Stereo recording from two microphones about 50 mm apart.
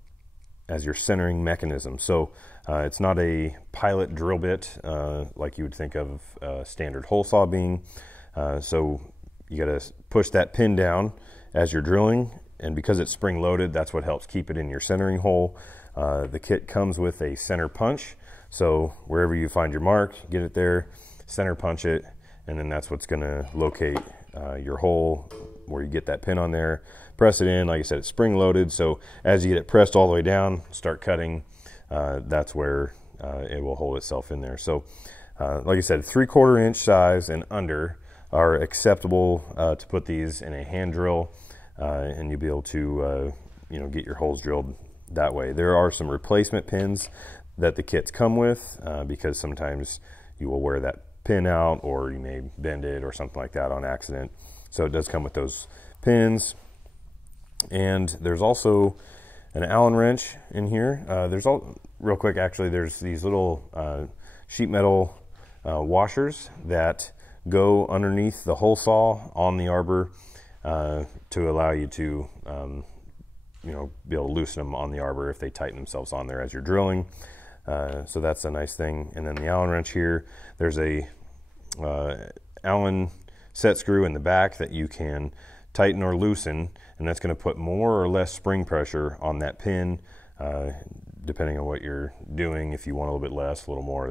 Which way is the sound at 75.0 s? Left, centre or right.
Centre.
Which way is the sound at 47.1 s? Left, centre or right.
Left.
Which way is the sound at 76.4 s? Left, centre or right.
Left.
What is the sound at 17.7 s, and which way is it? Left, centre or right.
Speech, left.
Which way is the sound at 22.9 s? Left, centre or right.
Left.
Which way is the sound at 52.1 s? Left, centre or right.
Centre.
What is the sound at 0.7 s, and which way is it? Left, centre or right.
Speech, left.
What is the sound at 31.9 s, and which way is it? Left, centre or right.
Speech, centre.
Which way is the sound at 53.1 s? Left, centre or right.
Left.